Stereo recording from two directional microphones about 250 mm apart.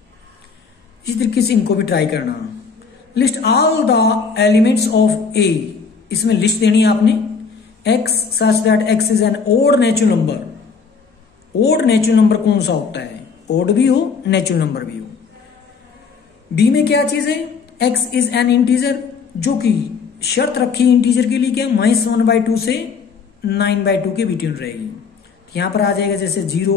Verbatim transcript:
इसी तरीके से इनको भी ट्राई करना। List all the elements of ए, इसमें लिस्ट देनी है आपने x such that x is an odd natural number. Odd natural number कौन सा होता है? ओड भी हो नेचुरल नंबर भी हो। बी में क्या चीज है? x इज एन इंटीजर, जो कि शर्त रखी इंटीजर के लिए क्या, माइनस वन बाई टू से नाइन बाई टू के बिटवीन रहेगी। तो यहां पर आ जाएगा जैसे जीरो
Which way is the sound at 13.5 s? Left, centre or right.
Left.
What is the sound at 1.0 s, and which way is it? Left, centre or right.
A woman's voice, left.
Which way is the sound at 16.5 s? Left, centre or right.
Left.